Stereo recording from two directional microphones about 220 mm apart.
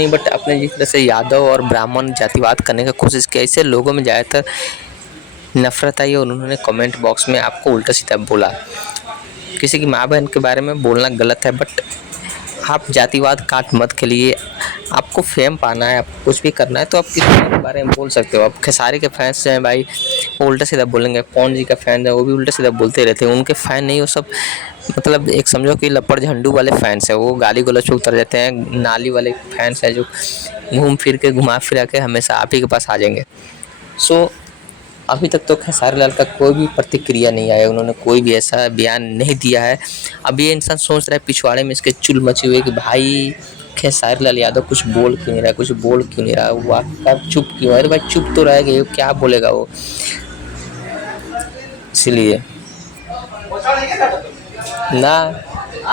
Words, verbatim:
But अपने जिस तरह से यादव और ब्राह्मण जातिवाद करने का कोशिश किया, इससे लोगों में ज़्यादातर नफरत आई और उन्होंने कमेंट बॉक्स में आपको उल्टा सीधा बोला। किसी की माँ बहन के बारे में बोलना गलत है, बट आप जातिवाद काट मत खेलिए। आपको फेम पाना है, आपको कुछ भी करना है तो आप किसी के बारे में बोल सकते हो। आप खेसारी के फैंस हैं भाई, वो उल्टा सीधा बोलेंगे। पवन जी का फैन है, वो भी उल्टा सीधा बोलते रहते हैं। उनके फ़ैन नहीं, वो सब मतलब एक समझो कि लपड़ झंडू वाले फैंस हैं। वो गाली गलौज पे उतर जाते हैं। नाली वाले फैंस हैं जो घूम फिर के घुमा फिरा के हमेशा आप ही के पास आ जाएंगे। सो अभी तक तो खेसारी लाल का कोई भी प्रतिक्रिया नहीं आया, उन्होंने कोई भी ऐसा बयान नहीं दिया है। अब ये इंसान सोच रहा है पिछवाड़े में इसके चुल मची हुई है कि भाई खेसारी लाल यादव कुछ बोल क्यों नहीं रहा, कुछ बोल क्यों नहीं रहा, वो आपका चुप क्यों? अरे भाई चुप तो रहेगा, क्या बोलेगा वो। इसलिए ना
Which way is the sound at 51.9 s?
30° left (ahead or behind).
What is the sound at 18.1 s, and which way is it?
Speech, 45° left (ahead or behind).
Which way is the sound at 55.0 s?
25° left (ahead or behind).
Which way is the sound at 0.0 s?
40° left (ahead or behind).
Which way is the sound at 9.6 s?
50° left (ahead or behind).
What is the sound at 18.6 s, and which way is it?
Speech, 55° left (ahead or behind).